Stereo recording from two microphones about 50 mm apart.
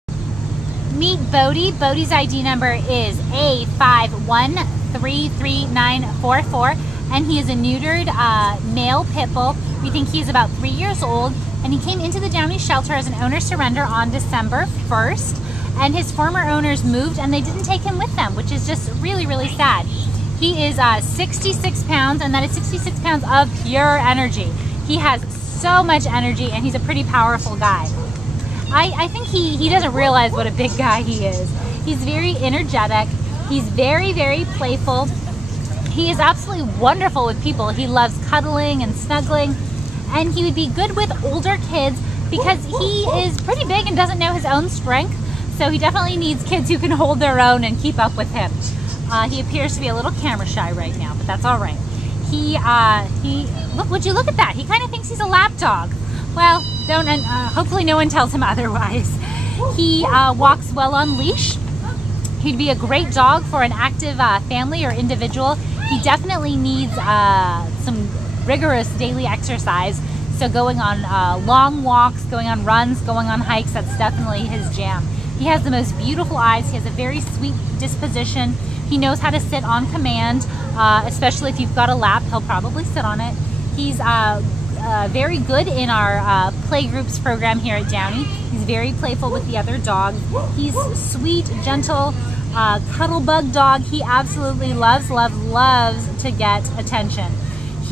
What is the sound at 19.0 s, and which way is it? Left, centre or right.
Speech, centre.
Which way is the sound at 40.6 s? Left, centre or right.
Centre.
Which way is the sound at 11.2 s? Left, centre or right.
Centre.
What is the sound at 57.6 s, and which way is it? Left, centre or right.
Speech, centre.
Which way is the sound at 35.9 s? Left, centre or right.
Centre.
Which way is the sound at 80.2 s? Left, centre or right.
Centre.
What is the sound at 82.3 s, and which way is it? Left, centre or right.
A woman's voice, centre.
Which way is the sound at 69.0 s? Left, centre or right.
Centre.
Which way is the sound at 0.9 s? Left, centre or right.
Right.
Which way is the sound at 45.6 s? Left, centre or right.
Centre.